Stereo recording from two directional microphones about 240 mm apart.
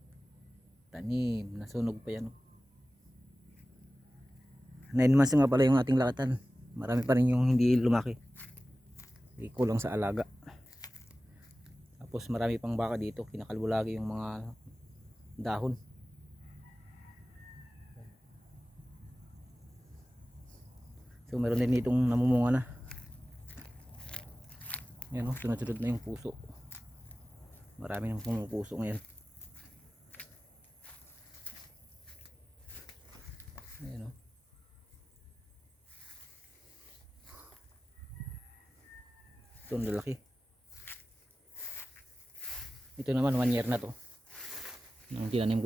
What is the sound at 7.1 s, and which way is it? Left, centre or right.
Speech, centre.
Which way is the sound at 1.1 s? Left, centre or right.
Centre.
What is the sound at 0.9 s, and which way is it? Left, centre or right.
Speech, centre.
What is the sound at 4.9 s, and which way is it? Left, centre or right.
Speech, centre.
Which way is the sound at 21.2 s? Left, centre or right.
Centre.